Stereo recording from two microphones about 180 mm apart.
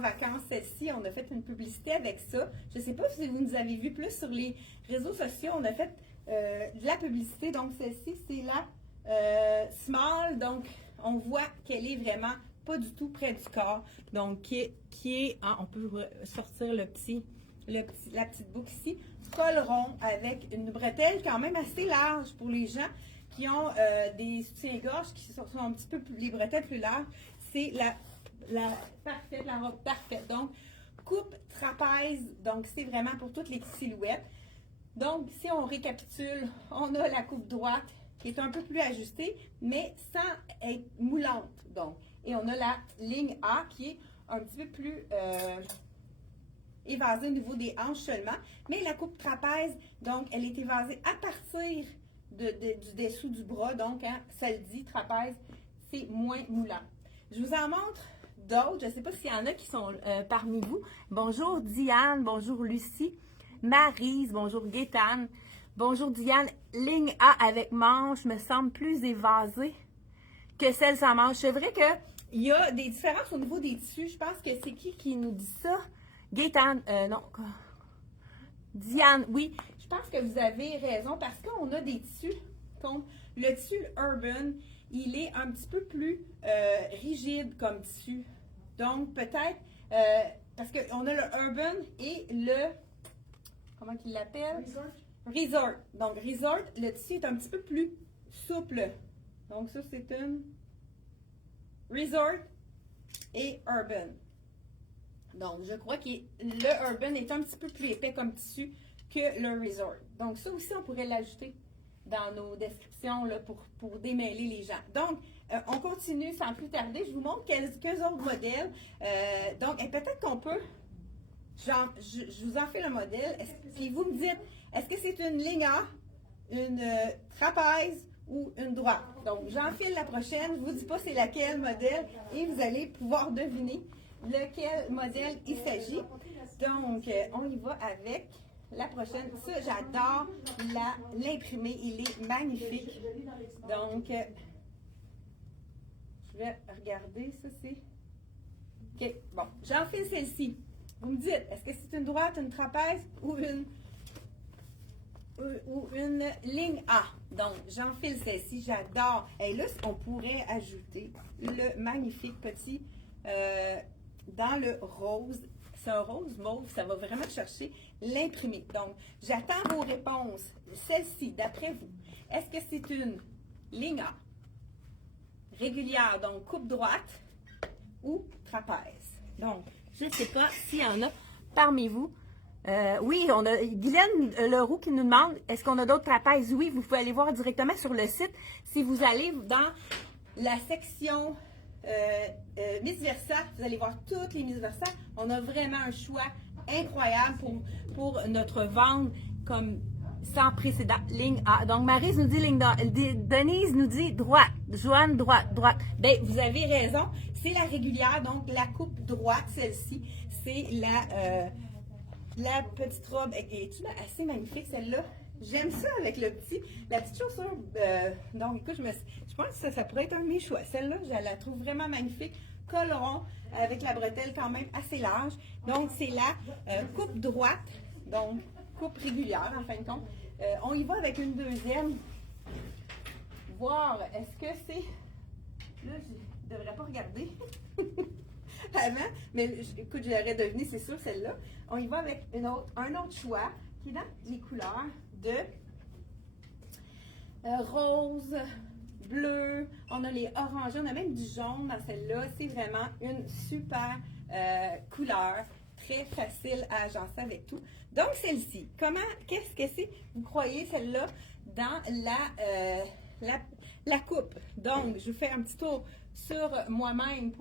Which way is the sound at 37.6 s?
25° right (ahead or behind).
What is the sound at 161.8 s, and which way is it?
A woman's voice, 25° right (ahead or behind).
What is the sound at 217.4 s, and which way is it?
A woman's voice, 25° right (ahead or behind).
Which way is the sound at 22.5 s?
30° right (ahead or behind).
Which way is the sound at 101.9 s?
25° right (ahead or behind).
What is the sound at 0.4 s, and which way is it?
A woman's voice, 25° right (ahead or behind).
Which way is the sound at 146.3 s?
25° right (ahead or behind).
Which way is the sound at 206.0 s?
30° right (ahead or behind).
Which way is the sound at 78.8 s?
15° right (ahead or behind).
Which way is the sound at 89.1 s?
25° right (ahead or behind).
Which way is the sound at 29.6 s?
30° right (ahead or behind).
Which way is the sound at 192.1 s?
20° right (ahead or behind).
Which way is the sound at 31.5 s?
25° right (ahead or behind).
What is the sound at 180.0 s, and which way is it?
Speech, 40° right (ahead or behind).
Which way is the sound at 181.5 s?
20° right (ahead or behind).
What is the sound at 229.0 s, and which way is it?
A woman's voice, 25° right (ahead or behind).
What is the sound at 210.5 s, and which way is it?
A woman's voice, 35° right (ahead or behind).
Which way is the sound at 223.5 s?
25° right (ahead or behind).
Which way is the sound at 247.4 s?
25° right (ahead or behind).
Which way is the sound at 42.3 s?
25° right (ahead or behind).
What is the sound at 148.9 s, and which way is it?
A woman's voice, 25° right (ahead or behind).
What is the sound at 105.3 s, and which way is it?
A woman's voice, 25° right (ahead or behind).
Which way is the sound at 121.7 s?
25° right (ahead or behind).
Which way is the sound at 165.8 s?
30° right (ahead or behind).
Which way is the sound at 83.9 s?
30° right (ahead or behind).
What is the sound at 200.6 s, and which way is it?
Speech, 20° right (ahead or behind).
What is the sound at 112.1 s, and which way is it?
A woman's voice, 25° right (ahead or behind).